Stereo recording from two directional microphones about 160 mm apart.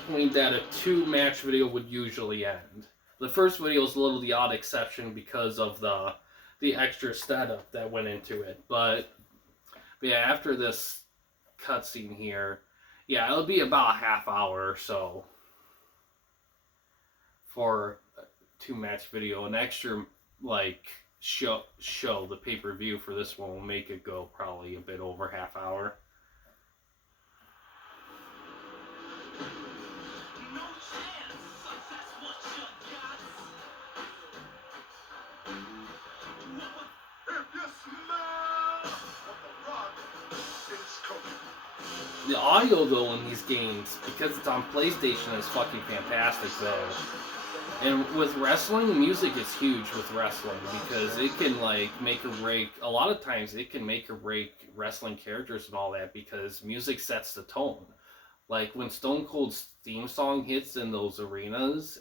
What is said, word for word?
point that a two-match video would usually end. The first video is a little the odd exception because of the the extra setup that went into it. But, but yeah, after this cutscene here, yeah, it'll be about a half hour or so for a two-match video. An extra, like, show, show the pay-per-view for this one will make it go probably a bit over half hour. The audio, though, in these games, because it's on PlayStation, is fucking fantastic, though. And with wrestling, music is huge with wrestling, because it can, like, make or break, a lot of times it can make or break wrestling characters and all that, because music sets the tone. Like, when Stone Cold's theme song hits in those arenas,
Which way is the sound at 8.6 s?
20° right (ahead or behind).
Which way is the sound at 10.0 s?
20° right (ahead or behind).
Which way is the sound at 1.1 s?
15° right (ahead or behind).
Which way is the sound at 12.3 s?
20° right (ahead or behind).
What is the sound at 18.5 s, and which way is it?
Speech, 20° right (ahead or behind).